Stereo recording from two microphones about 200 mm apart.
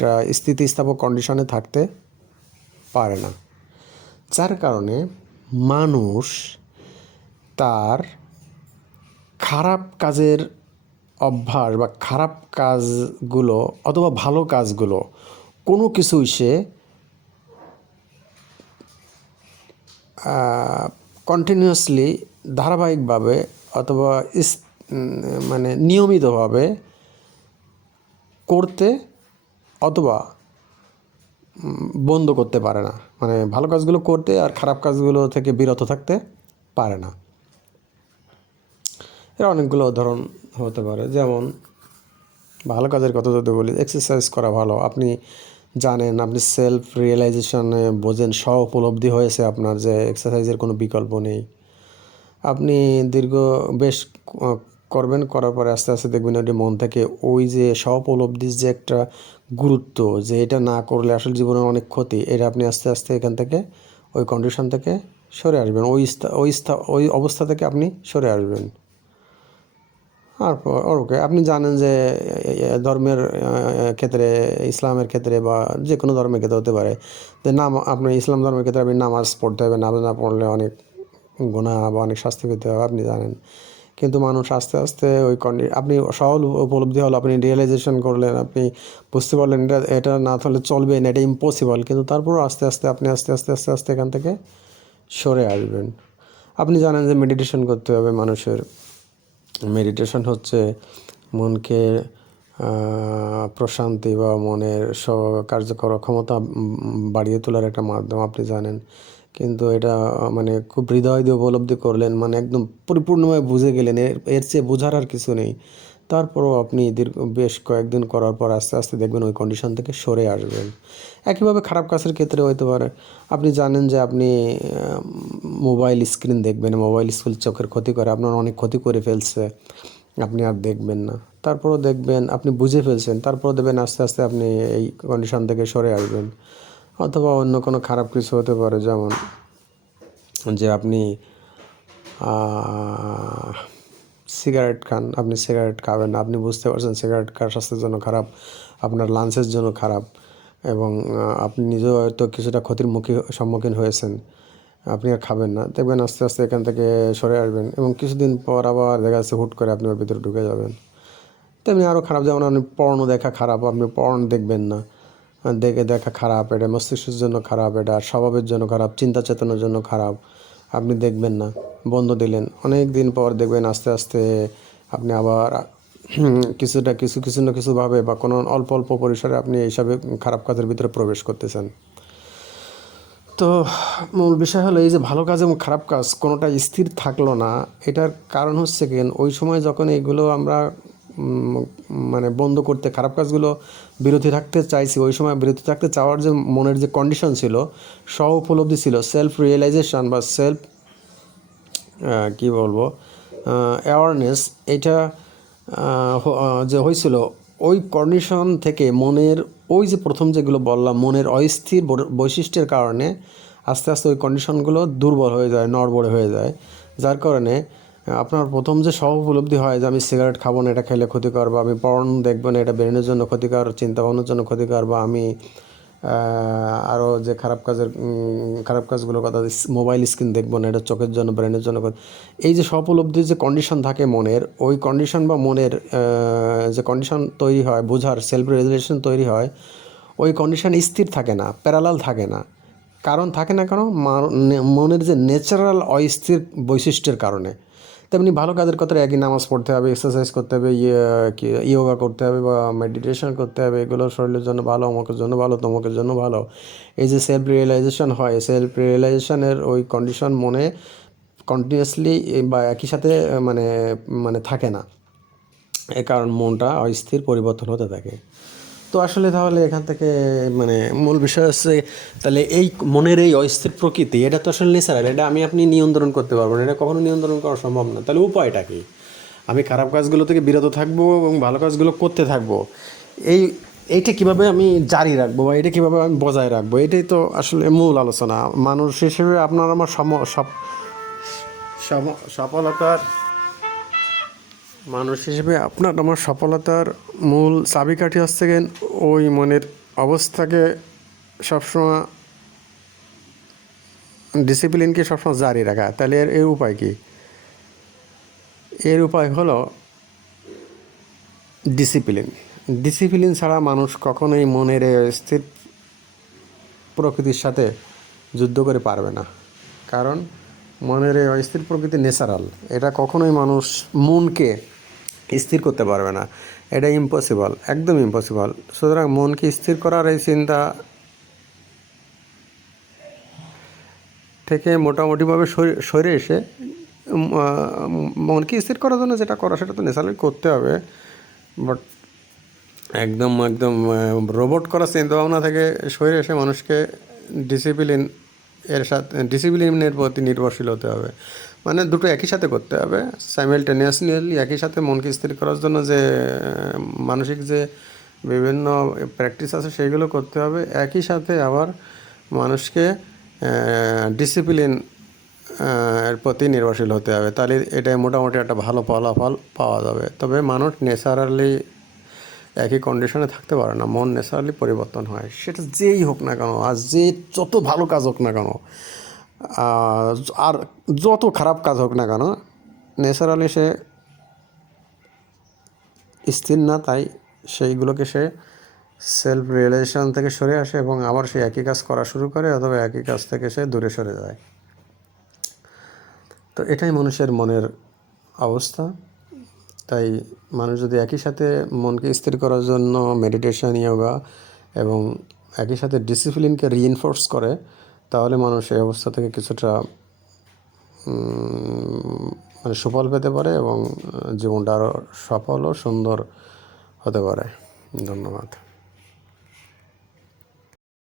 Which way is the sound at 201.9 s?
35° right (ahead or behind).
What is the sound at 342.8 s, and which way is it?
A man's voice, 10° right (ahead or behind).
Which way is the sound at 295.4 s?
50° right (ahead or behind).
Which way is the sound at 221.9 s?
25° right (ahead or behind).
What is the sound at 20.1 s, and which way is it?
Speech, 35° right (ahead or behind).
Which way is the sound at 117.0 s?
35° right (ahead or behind).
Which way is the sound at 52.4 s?
40° right (ahead or behind).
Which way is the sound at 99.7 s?
35° right (ahead or behind).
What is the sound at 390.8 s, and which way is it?
A man's voice, 25° right (ahead or behind).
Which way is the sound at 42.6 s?
35° right (ahead or behind).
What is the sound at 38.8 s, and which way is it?
Speech, 35° right (ahead or behind).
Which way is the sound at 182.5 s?
30° right (ahead or behind).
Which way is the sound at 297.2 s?
35° right (ahead or behind).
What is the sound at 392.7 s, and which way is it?
Speech, 10° right (ahead or behind).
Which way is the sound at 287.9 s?
40° right (ahead or behind).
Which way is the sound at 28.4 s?
35° right (ahead or behind).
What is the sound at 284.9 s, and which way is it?
Speech, 20° right (ahead or behind).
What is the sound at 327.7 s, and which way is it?
A man's voice, 15° right (ahead or behind).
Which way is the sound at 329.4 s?
15° right (ahead or behind).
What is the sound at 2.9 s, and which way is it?
Speech, 40° right (ahead or behind).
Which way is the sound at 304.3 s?
50° right (ahead or behind).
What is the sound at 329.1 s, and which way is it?
Speech, 5° right (ahead or behind).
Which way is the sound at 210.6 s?
35° right (ahead or behind).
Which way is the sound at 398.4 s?
40° right (ahead or behind).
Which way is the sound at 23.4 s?
35° right (ahead or behind).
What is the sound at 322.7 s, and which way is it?
Speech, 20° right (ahead or behind).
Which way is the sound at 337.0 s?
Centre (ahead or behind).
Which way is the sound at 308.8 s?
45° right (ahead or behind).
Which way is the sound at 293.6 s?
35° left (ahead or behind).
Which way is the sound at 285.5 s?
40° right (ahead or behind).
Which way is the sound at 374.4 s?
20° right (ahead or behind).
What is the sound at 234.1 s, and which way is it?
A man's voice, 35° right (ahead or behind).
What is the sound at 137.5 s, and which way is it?
Speech, 20° right (ahead or behind).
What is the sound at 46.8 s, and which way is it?
Speech, 35° right (ahead or behind).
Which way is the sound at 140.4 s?
30° right (ahead or behind).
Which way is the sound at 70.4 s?
35° right (ahead or behind).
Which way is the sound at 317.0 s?
35° right (ahead or behind).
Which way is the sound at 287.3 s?
25° right (ahead or behind).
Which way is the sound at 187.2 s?
35° right (ahead or behind).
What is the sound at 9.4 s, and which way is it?
Speech, 35° right (ahead or behind).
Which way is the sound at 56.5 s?
25° right (ahead or behind).